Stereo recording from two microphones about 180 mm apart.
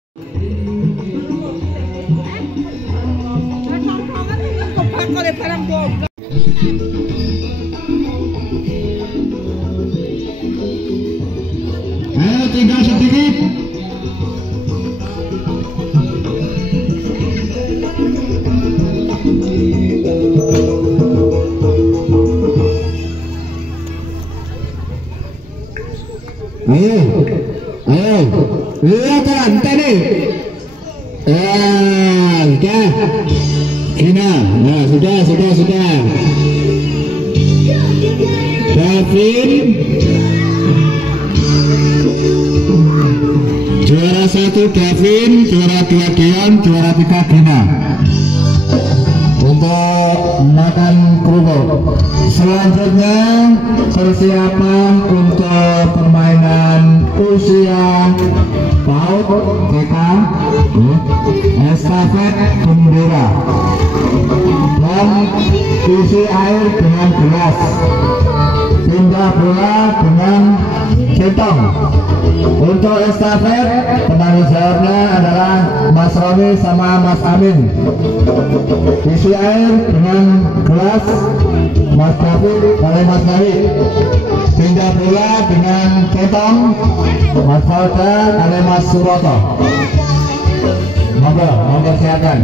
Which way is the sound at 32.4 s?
45° right (ahead or behind).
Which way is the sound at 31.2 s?
60° right (ahead or behind).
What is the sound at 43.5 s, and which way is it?
Music, 65° right (ahead or behind).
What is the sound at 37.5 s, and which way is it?
Music, 35° right (ahead or behind).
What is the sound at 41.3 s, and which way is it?
Music, 60° right (ahead or behind).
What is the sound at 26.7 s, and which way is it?
A man's voice, 40° right (ahead or behind).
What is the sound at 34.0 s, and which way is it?
Speech, 50° right (ahead or behind).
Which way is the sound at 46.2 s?
65° right (ahead or behind).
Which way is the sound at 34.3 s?
30° right (ahead or behind).